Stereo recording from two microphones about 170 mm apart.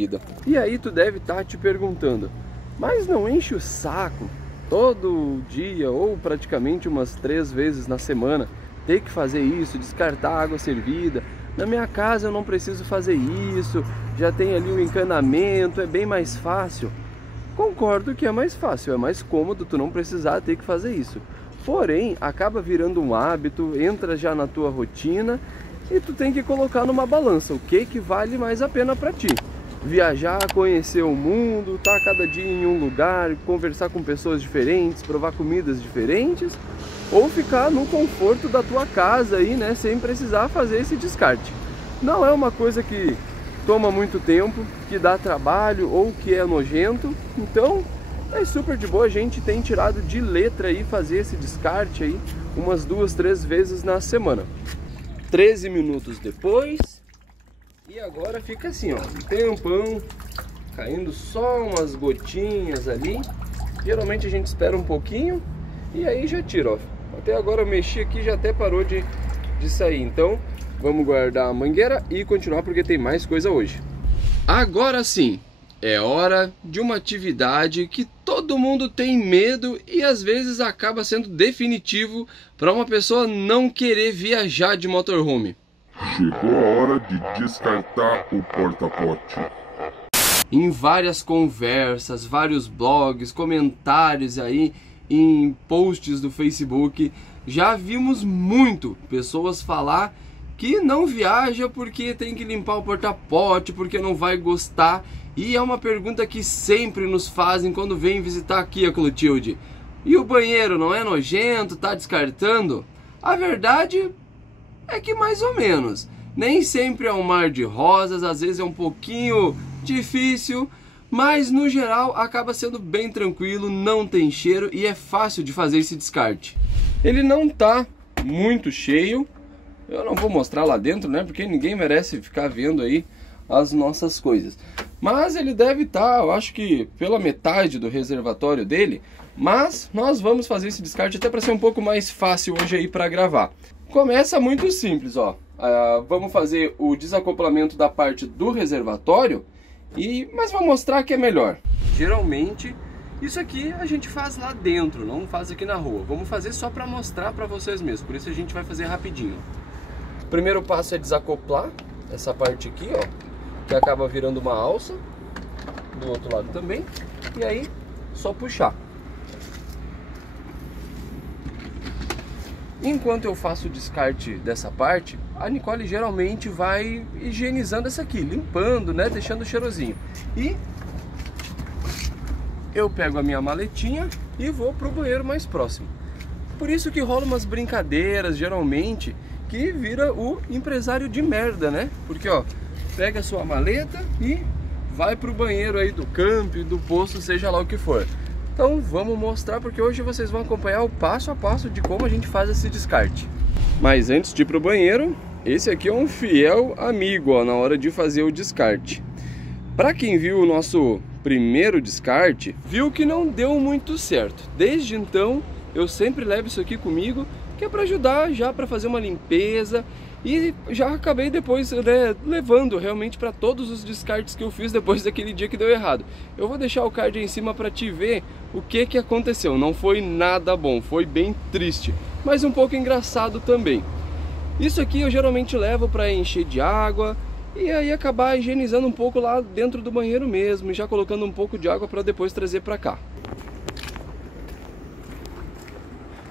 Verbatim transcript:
E aí tu deve estar te perguntando, mas não enche o saco todo dia ou praticamente umas três vezes na semana ter que fazer isso, descartar água servida? Na minha casa eu não preciso fazer isso, já tem ali o encanamento, é bem mais fácil. Concordo que é mais fácil, é mais cômodo tu não precisar ter que fazer isso. Porém, acaba virando um hábito, entra já na tua rotina e tu tem que colocar numa balança o que que vale mais a pena para ti. Viajar, conhecer o mundo, estar cada dia em um lugar, conversar com pessoas diferentes, provar comidas diferentes, ou ficar no conforto da tua casa aí, né, sem precisar fazer esse descarte. Não é uma coisa que toma muito tempo, que dá trabalho ou que é nojento, então é super de boa. A gente tem tirado de letra aí fazer esse descarte aí umas duas, três vezes na semana. treze minutos depois, e agora fica assim, ó, um tempão, caindo só umas gotinhas ali. Geralmente a gente espera um pouquinho e aí já tira, ó. Até agora eu mexi aqui, já até parou de, de sair. Então vamos guardar a mangueira e continuar porque tem mais coisa hoje. Agora sim, é hora de uma atividade que todo mundo tem medo e às vezes acaba sendo definitivo para uma pessoa não querer viajar de motorhome. Chegou a hora de descartar o porta-pote. Em várias conversas, vários blogs, comentários aí, em posts do Facebook, já vimos muito pessoas falar que não viaja porque tem que limpar o porta-pote, porque não vai gostar. E é uma pergunta que sempre nos fazem quando vem visitar aqui a Clotilde. E o banheiro não é nojento? Tá descartando? A verdade é que mais ou menos. Nem sempre é um mar de rosas, às vezes é um pouquinho difícil, mas no geral acaba sendo bem tranquilo, não tem cheiro e é fácil de fazer esse descarte. Ele não tá muito cheio, eu não vou mostrar lá dentro, né, porque ninguém merece ficar vendo aí as nossas coisas. Mas ele deve estar, eu acho que pela metade do reservatório dele, mas nós vamos fazer esse descarte até para ser um pouco mais fácil hoje aí para gravar. Começa muito simples, ó. Uh, vamos fazer o desacoplamento da parte do reservatório, e, mas vou mostrar que é melhor. Geralmente, isso aqui a gente faz lá dentro, não faz aqui na rua. Vamos fazer só para mostrar para vocês mesmo, por isso a gente vai fazer rapidinho. O primeiro passo é desacoplar essa parte aqui, ó, que acaba virando uma alça, do outro lado também, e aí só puxar. Enquanto eu faço o descarte dessa parte, a Nicole geralmente vai higienizando essa aqui, limpando, né, deixando cheirosinho. E eu pego a minha maletinha e vou pro banheiro mais próximo. Por isso que rola umas brincadeiras, geralmente, que vira o empresário de merda, né? Porque, ó, pega a sua maleta e vai pro banheiro aí do campo, do posto, seja lá o que for. Então vamos mostrar, porque hoje vocês vão acompanhar o passo a passo de como a gente faz esse descarte. Mas antes de ir pro banheiro, esse aqui é um fiel amigo, ó, na hora de fazer o descarte. Para quem viu o nosso primeiro descarte, viu que não deu muito certo. Desde então eu sempre levo isso aqui comigo, que é para ajudar já para fazer uma limpeza. E já acabei depois, né, levando realmente para todos os descartes que eu fiz depois daquele dia que deu errado. Eu vou deixar o card aí em cima para te ver o que que aconteceu. Não foi nada bom, foi bem triste, mas um pouco engraçado também. Isso aqui eu geralmente levo para encher de água e aí acabar higienizando um pouco lá dentro do banheiro mesmo, e já colocando um pouco de água para depois trazer para cá.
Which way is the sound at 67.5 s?
10° left (ahead or behind).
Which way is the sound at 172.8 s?
5° left (ahead or behind).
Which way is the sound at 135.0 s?
5° right (ahead or behind).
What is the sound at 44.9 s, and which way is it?
Speech, 10° left (ahead or behind).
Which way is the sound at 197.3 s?
Centre (ahead or behind).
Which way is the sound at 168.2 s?
10° left (ahead or behind).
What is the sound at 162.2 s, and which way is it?
Speech, 20° right (ahead or behind).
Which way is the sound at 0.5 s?
10° left (ahead or behind).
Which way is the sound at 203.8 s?
Centre (ahead or behind).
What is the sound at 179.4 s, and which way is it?
Speech, centre (ahead or behind).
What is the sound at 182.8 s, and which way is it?
Speech, centre (ahead or behind).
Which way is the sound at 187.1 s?
Centre (ahead or behind).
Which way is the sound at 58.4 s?
10° left (ahead or behind).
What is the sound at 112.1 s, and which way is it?
A woman's voice, centre (ahead or behind).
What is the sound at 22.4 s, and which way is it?
Speech, 10° left (ahead or behind).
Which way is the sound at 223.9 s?
Centre (ahead or behind).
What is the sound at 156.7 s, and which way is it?
Speech, 5° right (ahead or behind).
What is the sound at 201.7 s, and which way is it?
Speech, 5° right (ahead or behind).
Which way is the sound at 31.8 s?
Centre (ahead or behind).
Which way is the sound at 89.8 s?
Centre (ahead or behind).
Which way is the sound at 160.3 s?
20° right (ahead or behind).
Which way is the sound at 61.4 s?
5° left (ahead or behind).